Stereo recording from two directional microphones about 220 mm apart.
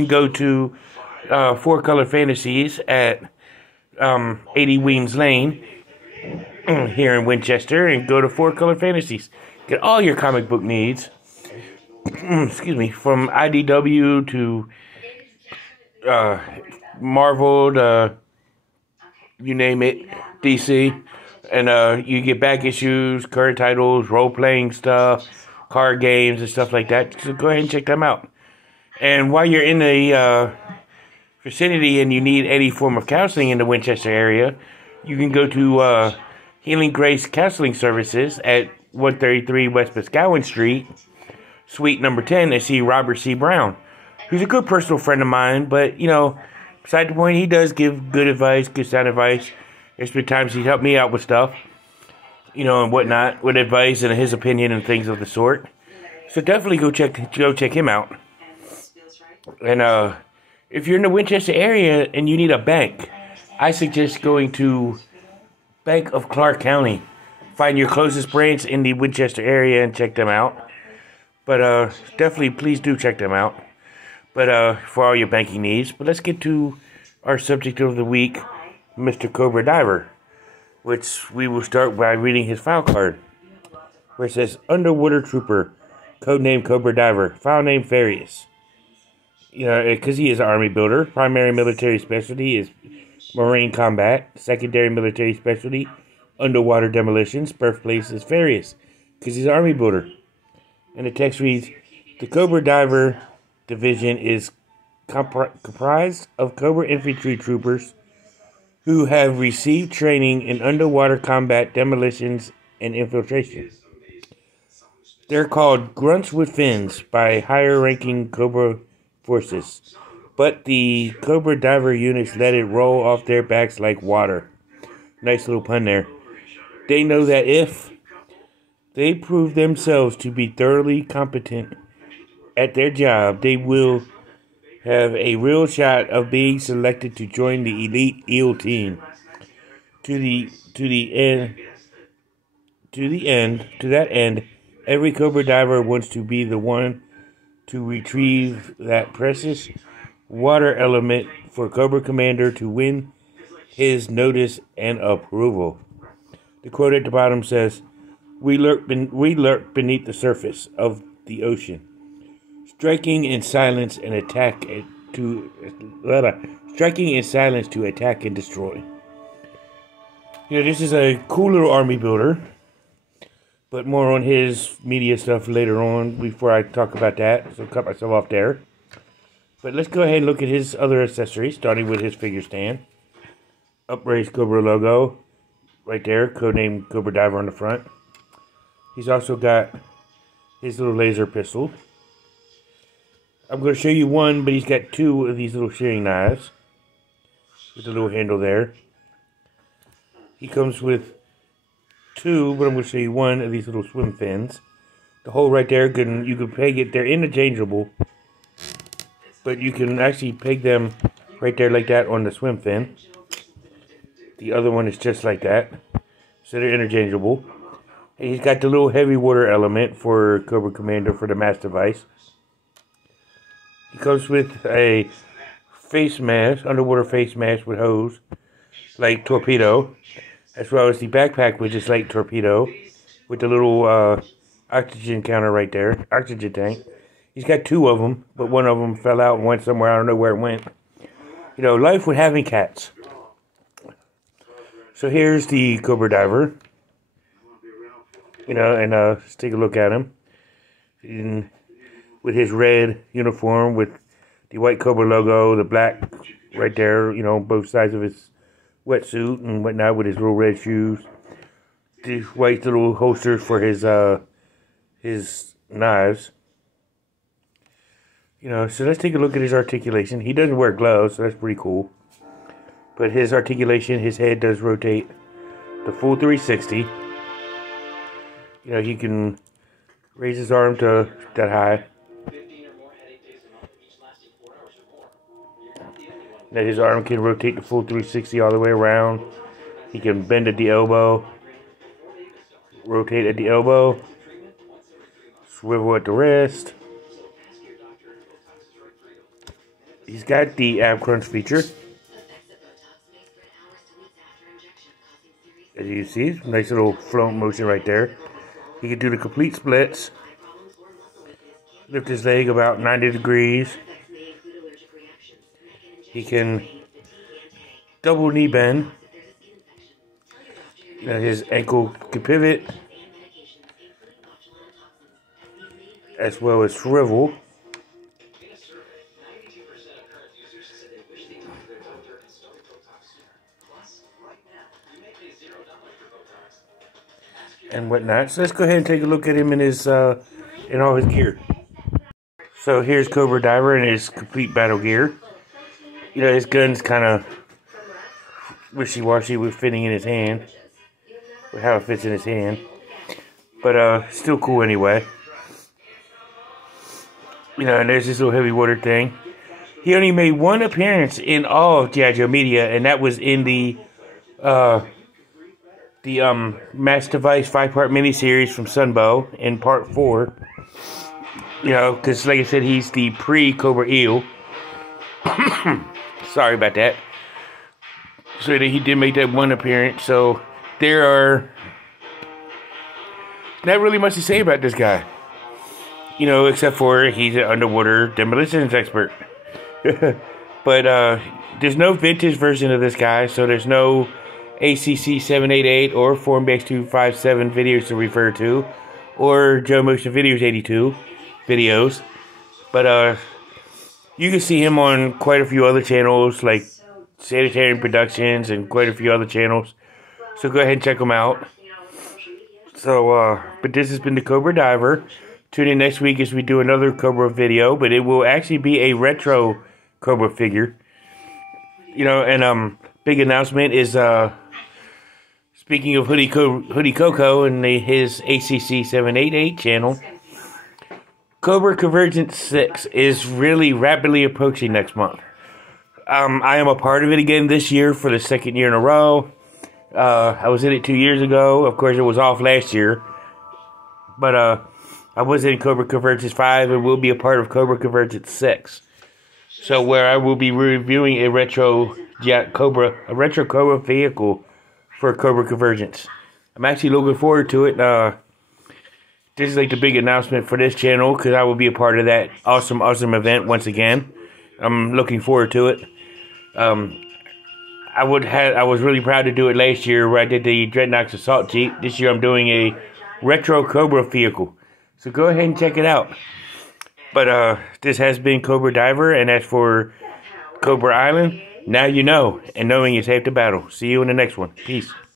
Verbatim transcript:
Go to uh, Four Color Fantasies at um, eighty Weems Lane here in Winchester, and go to Four Color Fantasies. Get all your comic book needs. Excuse me, from I D W to uh, Marvel to you name it, D C, and uh, you get back issues, current titles, role playing stuff, card games, and stuff like that. So go ahead and check them out. And while you're in the uh, vicinity and you need any form of counseling in the Winchester area, you can go to uh, Healing Grace Counseling Services at one thirty-three West Boscawen Street, Suite number ten, and see Robert C. Brown, who's a good personal friend of mine. But, you know, beside the point, he does give good advice, good sound advice. There's been times he's helped me out with stuff, you know, and whatnot, with advice and his opinion and things of the sort. So definitely go check go check him out. And uh, if you're in the Winchester area and you need a bank, I suggest going to Bank of Clark County. Find your closest branch in the Winchester area and check them out. But uh, definitely, please do check them out. But uh, for all your banking needs. But let's get to our subject of the week, Mister Cobra Diver, which we will start by reading his file card, where it says Underwater Trooper, codename Cobra Diver, file name Farius. You know, because he is an Army builder. Primary military specialty is Marine combat. Secondary military specialty, underwater demolitions. Birthplace is Farius, because he's an Army builder. And the text reads, the Cobra Diver Division is compri comprised of Cobra infantry troopers who have received training in underwater combat, demolitions, and infiltration. They're called Grunts with Fins by higher-ranking Cobra forces, but the Cobra Diver units let it roll off their backs like water. Nice little pun there. They know that if they prove themselves to be thoroughly competent at their job, they will have a real shot of being selected to join the elite EEL team. To the to the end to the end to that end, every Cobra Diver wants to be the one to retrieve that precious water element for Cobra Commander to win his notice and approval. The quote at the bottom says, We lurk, ben we lurk beneath the surface of the ocean, striking in silence and attack to uh, striking in silence to attack and destroy. You know, this is a cool little Army builder, but more on his media stuff later on before I talk about that, so cut myself off there. But let's go ahead and look at his other accessories, starting with his figure stand. Upraised Cobra logo, right there, codename Cobra Diver on the front. He's also got his little laser pistol. I'm going to show you one, but he's got two of these little shearing knives with a little handle there. He comes with two, but I'm going to show you one of these little swim fins. The hole right there, can, you can peg it. They're interchangeable, but you can actually peg them right there like that on the swim fin. The other one is just like that, so they're interchangeable. And he's got the little heavy water element for Cobra Commander for the mass device. He comes with a face mask, underwater face mask with hose, like Torpedo, as well as the backpack, which is like Torpedo, with the little uh, oxygen counter right there, oxygen tank. He's got two of them, but one of them fell out and went somewhere. I don't know where it went. You know, life with having cats. So here's the Cobra Diver. You know, and uh, let's take a look at him. In, with his red uniform, with the white Cobra logo, the black right there, you know, both sides of his wetsuit and whatnot, with his little red shoes. The white little holsters for his uh, his knives. You know, so let's take a look at his articulation. He doesn't wear gloves, so that's pretty cool. But his articulation, his head does rotate the full three sixty. You know, he can raise his arm to that high. That his arm can rotate the full three sixty all the way around. He can bend at the elbow, rotate at the elbow, swivel at the wrist. He's got the ab crunch feature. As you see, nice little float motion right there. He can do the complete splits. Lift his leg about ninety degrees. He can double knee bend. You know, his ankle can pivot, as well as swivel. And whatnot. So let's go ahead and take a look at him in his uh, in all his gear. So here's Cobra Diver in his complete battle gear. You know, his gun's kind of wishy-washy with fitting in his hand, with how it fits in his hand, but uh, still cool anyway. You know, and there's this little heavy water thing. He only made one appearance in all of G I. Joe media, and that was in the uh. The um, Mass Device five-part miniseries from Sunbow in part four. You know, because like I said, he's the pre-Cobra Eel. Sorry about that. So he did make that one appearance. So there are not really much to say about this guy. You know, except for he's an underwater demolitions expert. But uh, there's no vintage version of this guy, so there's no A C C seven eighty-eight or Forum B X two fifty-seven videos to refer to, or Joe Motion Videos eighty-two videos. But uh, you can see him on quite a few other channels like Sanitarium Productions and quite a few other channels. So go ahead and check them out. So, uh, but this has been the Cobra Diver. Tune in next week as we do another Cobra video, but it will actually be a retro Cobra figure. You know, and um, big announcement is uh. Speaking of Hoodie, Co Hoodie Coco and the, his A C C seven eighty-eight channel, Cobra Convergence six is really rapidly approaching next month. Um, I am a part of it again this year for the second year in a row. Uh, I was in it two years ago. Of course, it was off last year. But uh, I was in Cobra Convergence five and will be a part of Cobra Convergence six. So where I will be reviewing a retro yeah, Cobra, a retro Cobra vehicle for Cobra Convergence. I'm actually looking forward to it. Uh, this is like the big announcement for this channel because I will be a part of that awesome, awesome event once again. I'm looking forward to it. Um, I would have. I was really proud to do it last year where I did the Dreadnoks Assault Jeep. This year I'm doing a retro Cobra vehicle. So go ahead and check it out. But uh, this has been Cobra Diver, and that's for Cobra Island. Now you know, and knowing is half the battle. See you in the next one. Peace.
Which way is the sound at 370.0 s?
10° right (ahead or behind).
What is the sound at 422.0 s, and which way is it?
Speech, centre (ahead or behind).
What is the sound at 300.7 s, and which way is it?
Speech, 10° left (ahead or behind).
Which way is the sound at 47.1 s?
5° right (ahead or behind).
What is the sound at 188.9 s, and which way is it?
Speech, 10° right (ahead or behind).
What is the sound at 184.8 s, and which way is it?
Speech, 5° right (ahead or behind).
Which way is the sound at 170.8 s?
15° right (ahead or behind).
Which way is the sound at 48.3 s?
5° left (ahead or behind).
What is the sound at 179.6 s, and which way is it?
A man's voice, 5° right (ahead or behind).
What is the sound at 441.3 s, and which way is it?
Speech, centre (ahead or behind).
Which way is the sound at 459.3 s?
5° right (ahead or behind).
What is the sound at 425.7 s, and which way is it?
Speech, 5° right (ahead or behind).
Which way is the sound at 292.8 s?
10° left (ahead or behind).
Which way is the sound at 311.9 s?
15° left (ahead or behind).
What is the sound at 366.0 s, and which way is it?
A man's voice, centre (ahead or behind).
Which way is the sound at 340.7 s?
5° right (ahead or behind).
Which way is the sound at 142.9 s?
10° right (ahead or behind).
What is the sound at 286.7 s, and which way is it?
Speech, 5° left (ahead or behind).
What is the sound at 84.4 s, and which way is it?
Speech, 10° right (ahead or behind).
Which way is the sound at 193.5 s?
10° right (ahead or behind).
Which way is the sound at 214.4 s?
Centre (ahead or behind).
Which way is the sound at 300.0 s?
10° left (ahead or behind).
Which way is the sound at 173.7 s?
10° right (ahead or behind).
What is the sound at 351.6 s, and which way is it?
A man's voice, centre (ahead or behind).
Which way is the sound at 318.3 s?
15° left (ahead or behind).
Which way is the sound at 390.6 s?
Centre (ahead or behind).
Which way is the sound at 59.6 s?
Centre (ahead or behind).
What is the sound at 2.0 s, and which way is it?
Speech, 5° right (ahead or behind).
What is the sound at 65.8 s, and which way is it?
Speech, centre (ahead or behind).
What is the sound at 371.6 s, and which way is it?
Speech, centre (ahead or behind).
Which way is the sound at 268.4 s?
5° left (ahead or behind).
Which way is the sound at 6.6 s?
5° left (ahead or behind).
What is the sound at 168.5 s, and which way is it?
Speech, 15° right (ahead or behind).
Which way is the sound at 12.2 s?
10° right (ahead or behind).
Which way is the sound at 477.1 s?
Centre (ahead or behind).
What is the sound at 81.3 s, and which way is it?
Speech, 5° left (ahead or behind).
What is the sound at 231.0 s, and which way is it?
Speech, 5° left (ahead or behind).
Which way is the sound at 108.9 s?
10° right (ahead or behind).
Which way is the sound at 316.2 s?
15° left (ahead or behind).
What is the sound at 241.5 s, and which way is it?
Speech, 5° left (ahead or behind).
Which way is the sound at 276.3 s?
35° left (ahead or behind).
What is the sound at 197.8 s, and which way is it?
Speech, 5° right (ahead or behind).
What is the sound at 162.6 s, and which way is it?
Speech, 10° right (ahead or behind).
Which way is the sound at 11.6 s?
5° left (ahead or behind).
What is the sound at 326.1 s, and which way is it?
Speech, 15° left (ahead or behind).